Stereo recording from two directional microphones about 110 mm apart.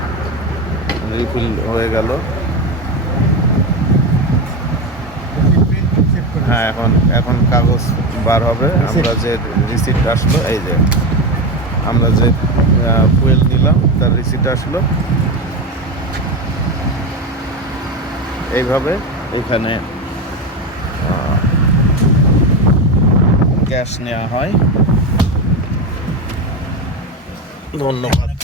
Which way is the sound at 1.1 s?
35° left (ahead or behind).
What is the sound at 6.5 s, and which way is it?
Speech, 20° left (ahead or behind).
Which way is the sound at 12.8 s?
25° left (ahead or behind).